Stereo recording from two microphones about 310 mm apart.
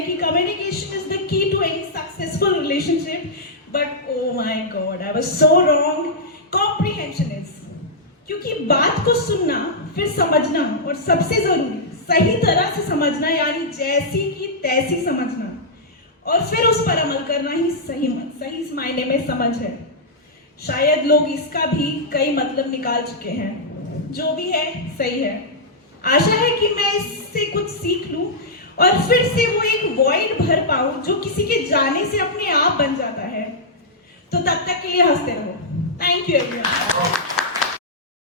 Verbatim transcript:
Communication is the key to any successful relationship, but oh my God, I was so wrong. Comprehension is, क्योंकि बात को सुनना फिर समझना और सबसे जरूरी सही तरह से समझना, यानी जैसी की तैसी समझना और फिर उस पर अमल करना ही सही सही इस मायने में समझ है। शायद लोग इसका भी कई मतलब निकाल चुके हैं। जो भी है सही है। आशा है कि मैं इससे कुछ सीख लूं और फिर से वो एक वॉइड भर पाऊं जो किसी के जाने से अपने आप बन जाता है। तो तब तक के लिए हंसते रहो। Thank you everyone.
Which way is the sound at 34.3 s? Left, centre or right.
Left.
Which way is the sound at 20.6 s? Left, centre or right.
Left.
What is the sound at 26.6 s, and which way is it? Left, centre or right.
A woman's voice, left.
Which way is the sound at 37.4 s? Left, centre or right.
Centre.